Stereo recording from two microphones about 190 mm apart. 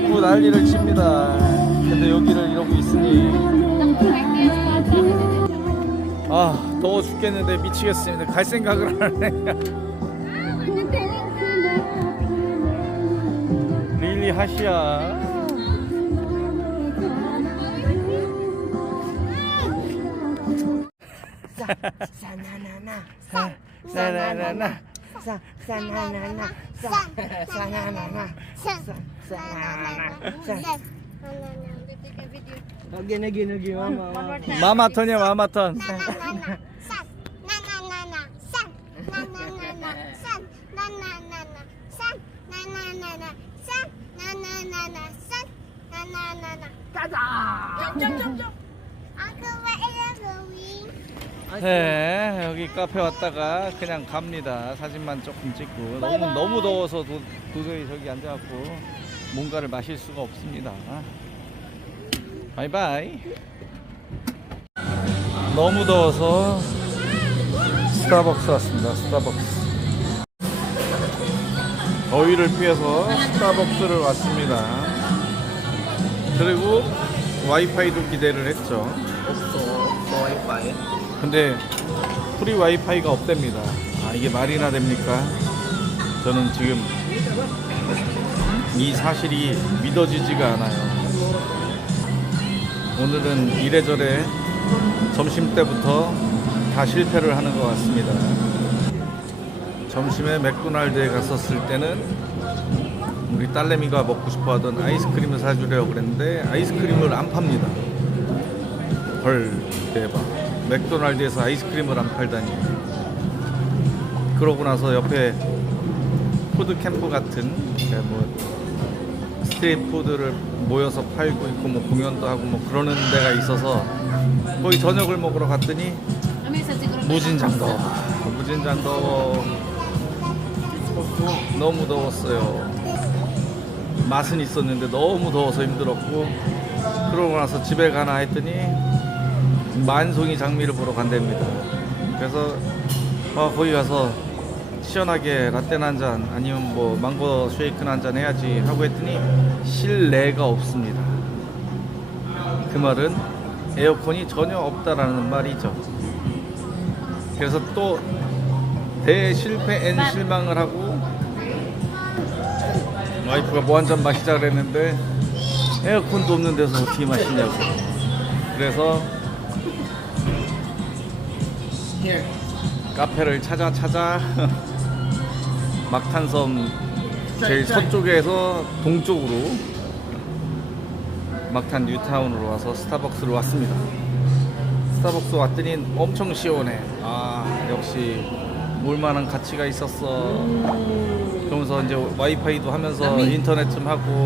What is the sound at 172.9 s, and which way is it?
Speech, centre (ahead or behind).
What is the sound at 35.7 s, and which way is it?
Speech, centre (ahead or behind).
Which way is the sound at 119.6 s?
5° left (ahead or behind).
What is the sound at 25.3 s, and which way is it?
A woman's voice, 30° right (ahead or behind).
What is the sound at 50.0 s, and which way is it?
Child singing, 65° right (ahead or behind).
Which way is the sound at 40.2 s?
Centre (ahead or behind).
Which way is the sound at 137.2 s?
5° left (ahead or behind).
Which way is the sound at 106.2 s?
Centre (ahead or behind).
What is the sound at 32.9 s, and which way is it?
A woman's voice, 35° right (ahead or behind).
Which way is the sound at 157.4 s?
Centre (ahead or behind).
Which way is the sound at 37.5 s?
5° right (ahead or behind).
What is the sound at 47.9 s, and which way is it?
Speech, 20° left (ahead or behind).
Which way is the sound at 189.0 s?
5° right (ahead or behind).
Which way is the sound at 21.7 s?
5° right (ahead or behind).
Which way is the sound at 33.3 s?
55° right (ahead or behind).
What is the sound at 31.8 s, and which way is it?
Vehicle, 30° left (ahead or behind).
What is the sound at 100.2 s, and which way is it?
Speech, centre (ahead or behind).